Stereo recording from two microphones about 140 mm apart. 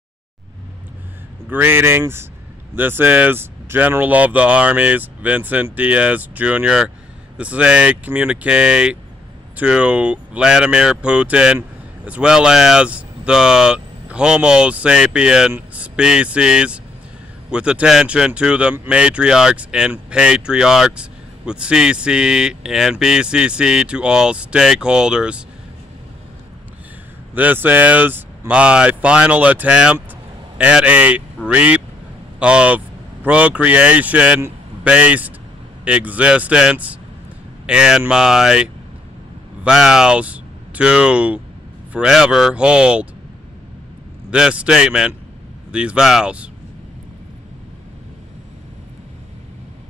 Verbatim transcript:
Greetings. This is General of the Armies, Vincent Diaz Junior This is a communique to Vladimir Putin, as well as the Homo sapien species, with attention to the matriarchs and patriarchs, with C C and B C C to all stakeholders. This is my final attempt at a reap of procreation-based existence, and my vows to forever hold this statement, these vows.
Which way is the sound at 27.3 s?
15° right (ahead or behind).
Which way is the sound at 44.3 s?
5° right (ahead or behind).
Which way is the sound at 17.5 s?
5° right (ahead or behind).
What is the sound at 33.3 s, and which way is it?
Speech, 10° right (ahead or behind).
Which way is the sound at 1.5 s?
15° right (ahead or behind).